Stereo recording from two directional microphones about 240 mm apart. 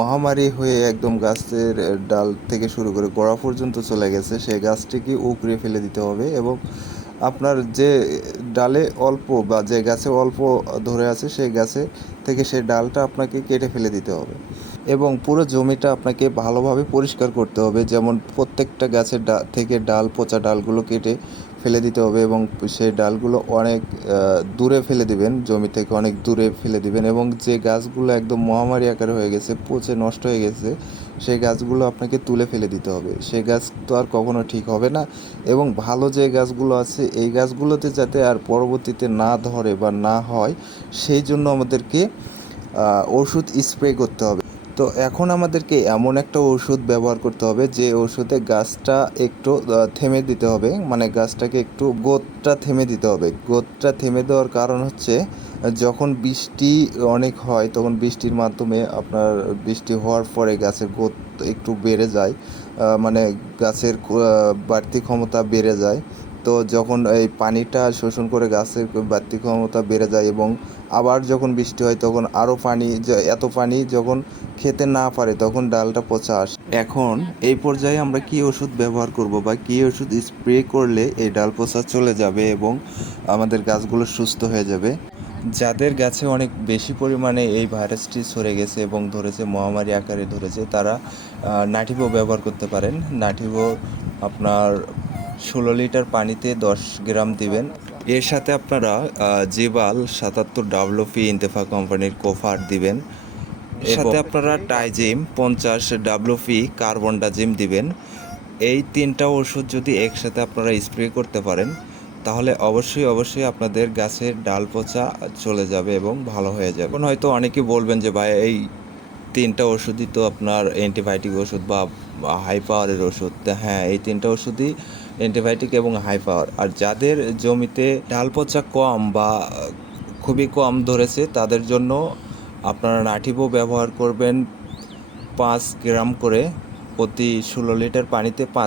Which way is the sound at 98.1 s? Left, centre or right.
Right.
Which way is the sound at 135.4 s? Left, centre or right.
Right.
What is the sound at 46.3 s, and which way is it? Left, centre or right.
Speech, centre.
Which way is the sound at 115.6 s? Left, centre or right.
Right.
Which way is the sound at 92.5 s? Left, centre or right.
Centre.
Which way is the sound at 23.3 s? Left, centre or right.
Centre.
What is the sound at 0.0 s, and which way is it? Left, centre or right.
A man's voice, centre.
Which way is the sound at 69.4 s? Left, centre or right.
Centre.